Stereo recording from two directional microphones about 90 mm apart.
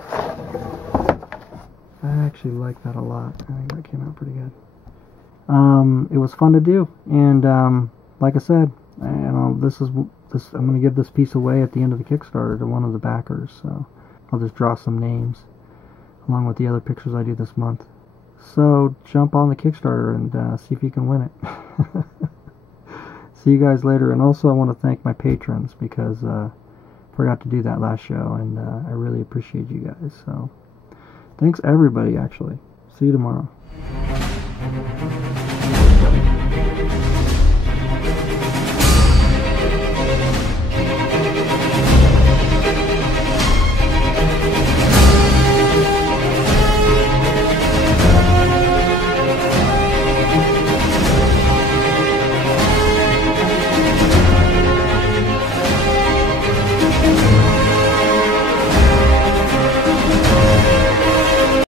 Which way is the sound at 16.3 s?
20° left (ahead or behind).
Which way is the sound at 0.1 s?
25° left (ahead or behind).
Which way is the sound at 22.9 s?
25° left (ahead or behind).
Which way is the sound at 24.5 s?
30° left (ahead or behind).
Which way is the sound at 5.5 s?
20° left (ahead or behind).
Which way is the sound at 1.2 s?
15° left (ahead or behind).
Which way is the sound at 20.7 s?
25° left (ahead or behind).